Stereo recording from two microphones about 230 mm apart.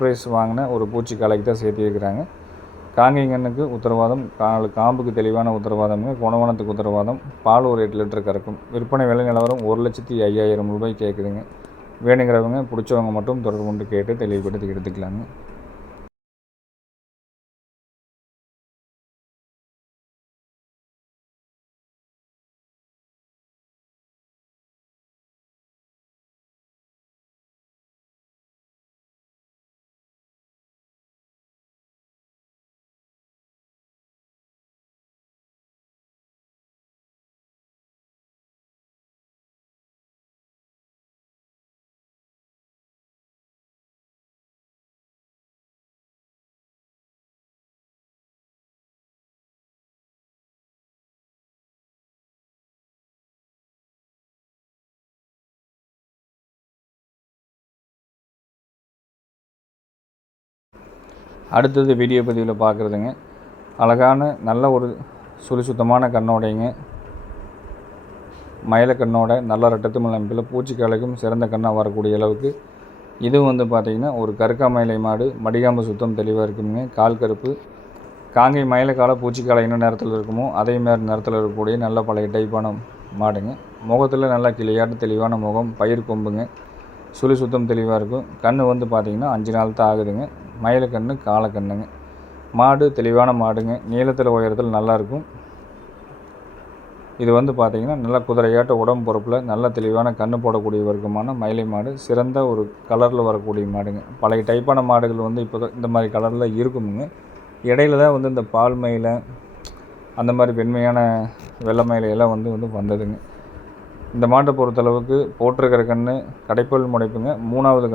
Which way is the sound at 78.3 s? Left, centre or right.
Centre.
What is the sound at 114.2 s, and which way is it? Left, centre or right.
A man's voice, centre.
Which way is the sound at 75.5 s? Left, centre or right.
Centre.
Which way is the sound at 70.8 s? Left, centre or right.
Centre.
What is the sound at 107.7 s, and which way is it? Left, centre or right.
Speech, centre.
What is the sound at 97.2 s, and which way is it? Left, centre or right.
A man's voice, centre.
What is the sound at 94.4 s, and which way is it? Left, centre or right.
A man's voice, centre.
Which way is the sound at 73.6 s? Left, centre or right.
Centre.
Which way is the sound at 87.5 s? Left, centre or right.
Centre.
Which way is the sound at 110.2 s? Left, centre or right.
Centre.